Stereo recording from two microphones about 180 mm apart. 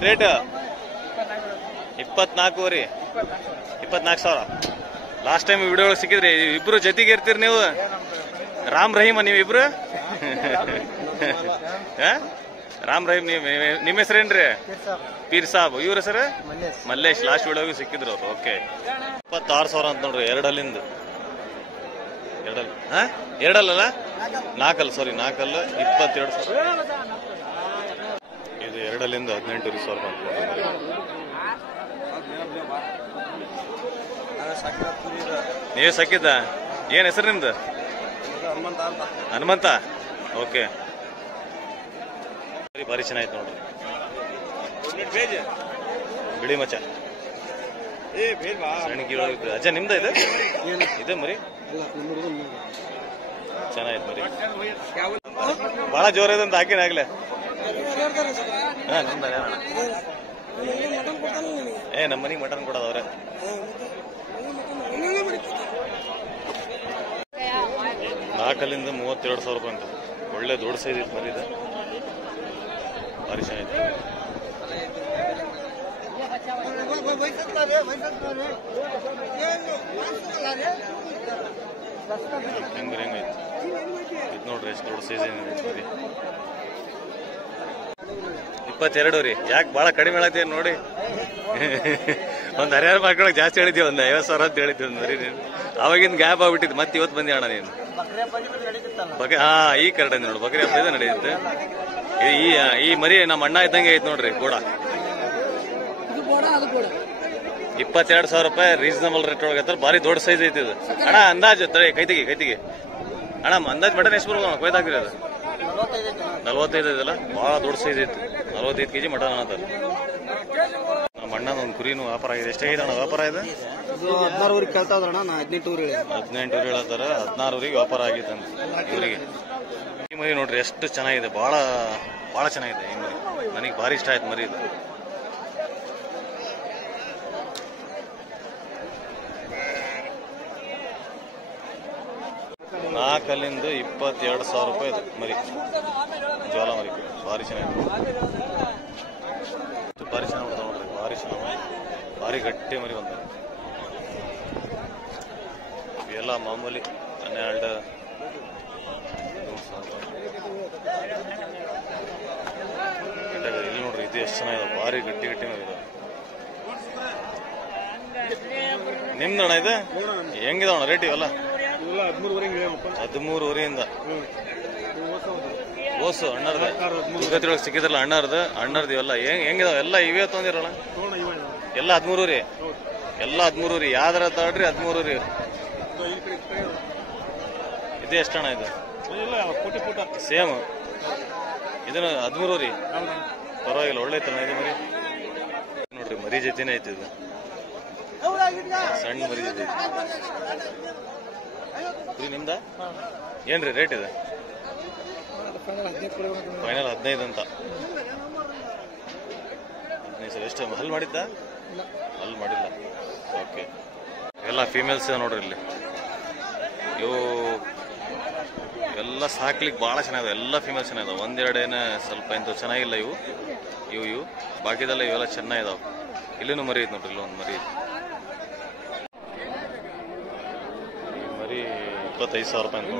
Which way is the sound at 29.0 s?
5° right (ahead or behind).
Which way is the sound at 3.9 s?
5° left (ahead or behind).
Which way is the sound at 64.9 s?
60° left (ahead or behind).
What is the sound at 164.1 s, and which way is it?
A man's voice, 5° left (ahead or behind).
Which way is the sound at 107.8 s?
Centre (ahead or behind).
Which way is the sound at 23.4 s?
5° right (ahead or behind).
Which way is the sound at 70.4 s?
Centre (ahead or behind).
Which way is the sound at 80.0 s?
55° left (ahead or behind).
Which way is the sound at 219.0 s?
Centre (ahead or behind).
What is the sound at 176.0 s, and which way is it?
A man's voice, centre (ahead or behind).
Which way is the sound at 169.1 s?
5° left (ahead or behind).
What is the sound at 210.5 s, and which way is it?
A man's voice, 10° left (ahead or behind).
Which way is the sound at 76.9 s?
55° right (ahead or behind).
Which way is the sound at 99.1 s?
Centre (ahead or behind).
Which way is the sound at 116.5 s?
Centre (ahead or behind).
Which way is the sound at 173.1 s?
5° left (ahead or behind).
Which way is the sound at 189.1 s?
35° right (ahead or behind).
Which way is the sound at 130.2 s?
Centre (ahead or behind).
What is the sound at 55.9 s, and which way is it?
A man's voice, 5° left (ahead or behind).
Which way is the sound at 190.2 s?
10° left (ahead or behind).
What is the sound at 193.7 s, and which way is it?
A man's voice, 5° left (ahead or behind).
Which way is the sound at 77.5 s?
35° right (ahead or behind).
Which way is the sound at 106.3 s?
55° right (ahead or behind).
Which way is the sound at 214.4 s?
5° left (ahead or behind).